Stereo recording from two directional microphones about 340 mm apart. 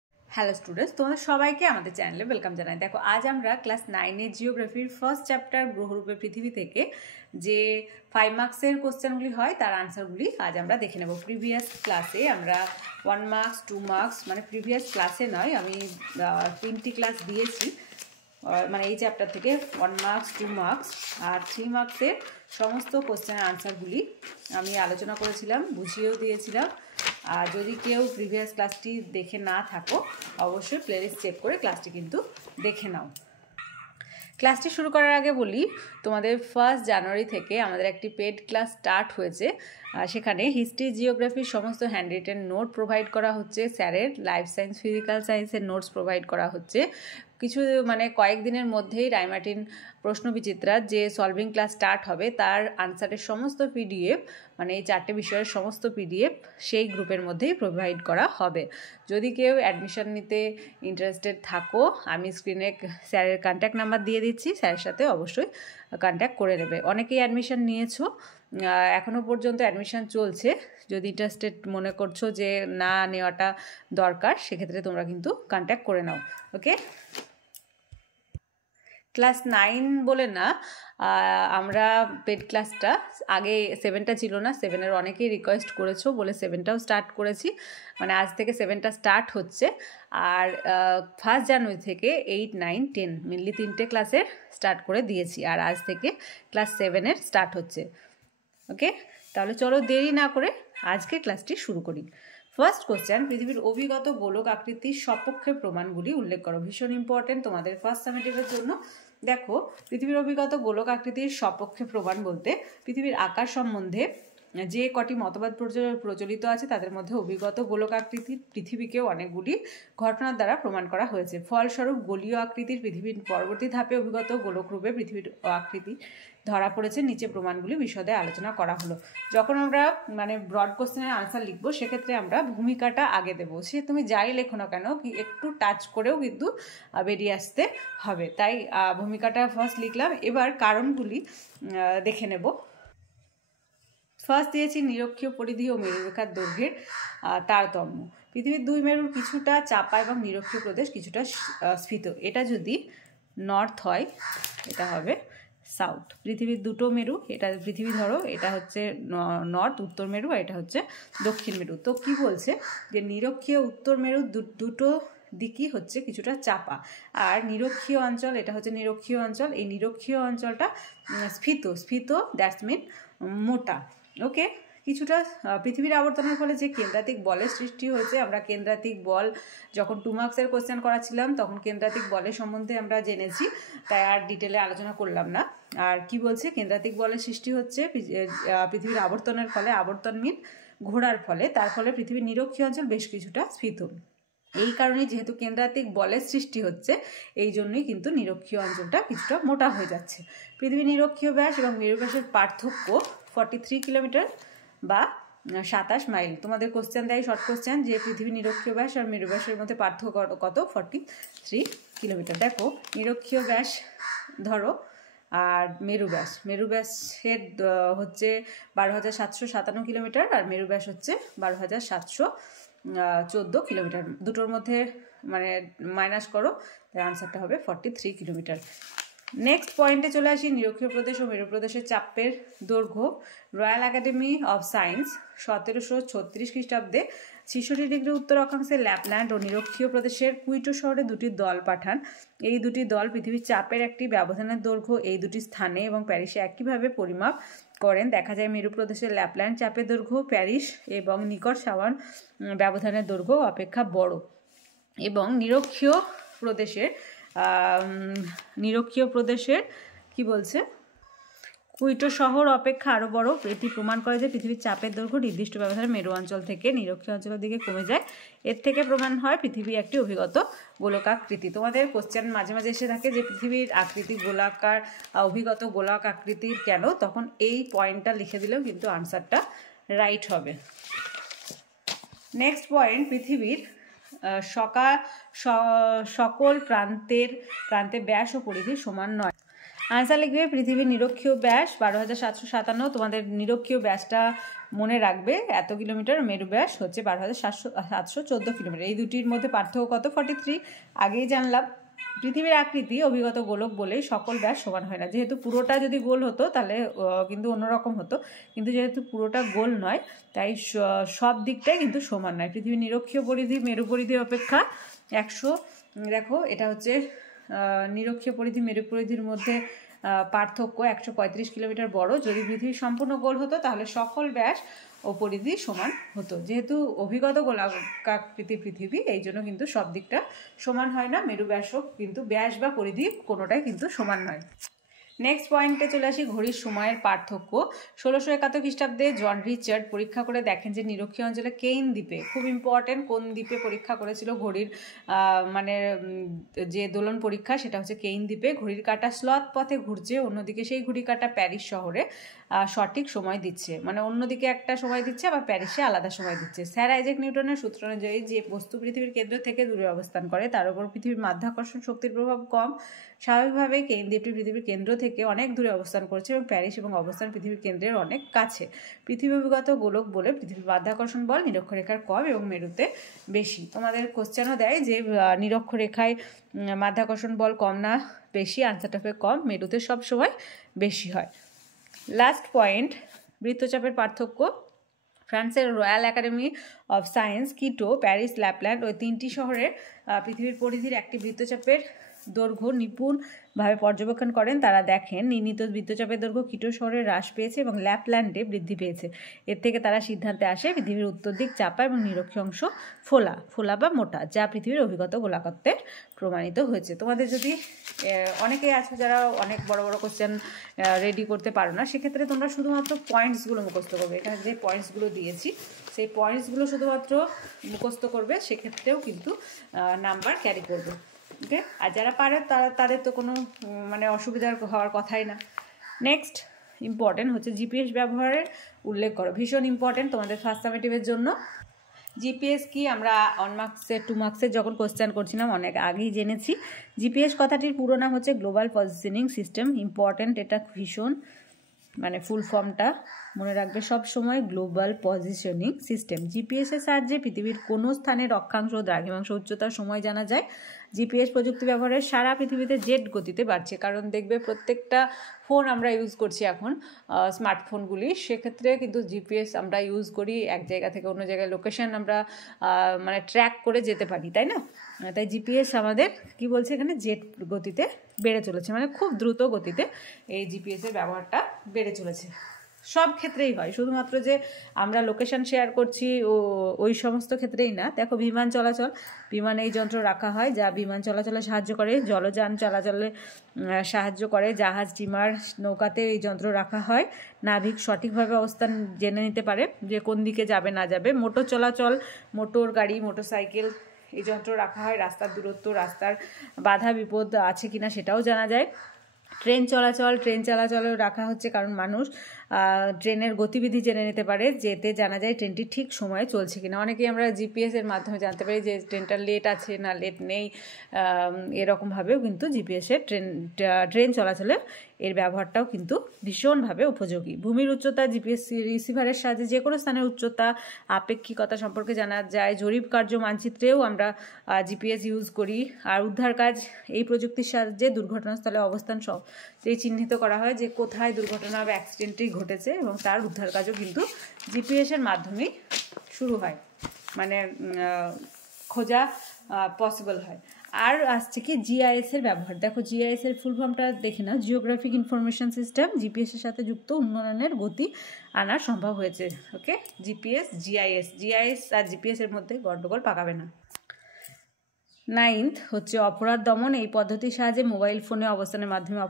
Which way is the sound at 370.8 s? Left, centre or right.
Centre.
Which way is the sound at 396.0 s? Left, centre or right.
Centre.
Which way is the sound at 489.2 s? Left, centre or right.
Centre.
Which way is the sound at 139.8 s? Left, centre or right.
Centre.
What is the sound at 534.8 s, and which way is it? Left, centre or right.
Speech, centre.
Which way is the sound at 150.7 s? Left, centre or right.
Centre.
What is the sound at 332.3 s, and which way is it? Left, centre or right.
Speech, centre.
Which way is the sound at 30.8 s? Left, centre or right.
Centre.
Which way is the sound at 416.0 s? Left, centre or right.
Centre.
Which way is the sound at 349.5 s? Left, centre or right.
Centre.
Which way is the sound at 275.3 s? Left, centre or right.
Centre.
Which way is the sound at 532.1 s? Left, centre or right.
Centre.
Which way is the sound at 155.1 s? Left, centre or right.
Centre.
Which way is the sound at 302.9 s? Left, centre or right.
Centre.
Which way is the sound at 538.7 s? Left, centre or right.
Centre.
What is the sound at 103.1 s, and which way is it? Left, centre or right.
Speech, centre.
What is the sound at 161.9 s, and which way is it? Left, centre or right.
Speech, centre.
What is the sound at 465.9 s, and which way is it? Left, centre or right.
A woman's voice, centre.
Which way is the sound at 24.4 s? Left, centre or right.
Centre.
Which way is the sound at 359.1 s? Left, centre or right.
Centre.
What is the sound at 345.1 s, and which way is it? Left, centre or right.
Speech, centre.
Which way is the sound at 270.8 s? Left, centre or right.
Right.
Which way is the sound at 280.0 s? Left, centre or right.
Centre.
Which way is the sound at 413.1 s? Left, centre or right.
Centre.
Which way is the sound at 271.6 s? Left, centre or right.
Centre.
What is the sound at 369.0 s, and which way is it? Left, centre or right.
A woman's voice, centre.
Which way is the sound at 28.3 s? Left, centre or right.
Centre.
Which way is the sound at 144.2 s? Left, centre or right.
Centre.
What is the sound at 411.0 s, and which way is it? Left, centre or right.
Speech, centre.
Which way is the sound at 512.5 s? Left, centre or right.
Centre.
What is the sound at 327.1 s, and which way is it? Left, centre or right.
Speech, centre.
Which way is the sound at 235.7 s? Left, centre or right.
Centre.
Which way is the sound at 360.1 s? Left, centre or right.
Centre.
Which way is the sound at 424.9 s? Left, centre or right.
Centre.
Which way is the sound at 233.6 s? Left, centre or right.
Centre.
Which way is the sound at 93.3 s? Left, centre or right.
Centre.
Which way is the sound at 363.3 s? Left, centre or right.
Centre.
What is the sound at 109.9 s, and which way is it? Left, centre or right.
A woman's voice, centre.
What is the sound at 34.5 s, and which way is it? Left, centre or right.
Speech, centre.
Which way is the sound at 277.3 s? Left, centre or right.
Centre.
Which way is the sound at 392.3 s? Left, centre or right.
Centre.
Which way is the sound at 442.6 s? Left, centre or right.
Centre.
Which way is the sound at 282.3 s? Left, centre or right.
Centre.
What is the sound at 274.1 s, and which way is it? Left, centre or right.
Speech, right.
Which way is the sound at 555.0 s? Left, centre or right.
Centre.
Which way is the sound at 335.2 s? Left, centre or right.
Centre.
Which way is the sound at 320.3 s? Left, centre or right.
Centre.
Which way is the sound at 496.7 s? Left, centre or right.
Centre.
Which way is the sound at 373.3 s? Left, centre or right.
Centre.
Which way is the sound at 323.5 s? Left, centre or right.
Centre.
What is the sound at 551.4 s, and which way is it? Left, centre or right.
A woman's voice, centre.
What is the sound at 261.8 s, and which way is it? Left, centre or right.
Speech, centre.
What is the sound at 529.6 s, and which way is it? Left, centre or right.
Speech, centre.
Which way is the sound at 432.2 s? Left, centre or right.
Centre.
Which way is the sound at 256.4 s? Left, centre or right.
Centre.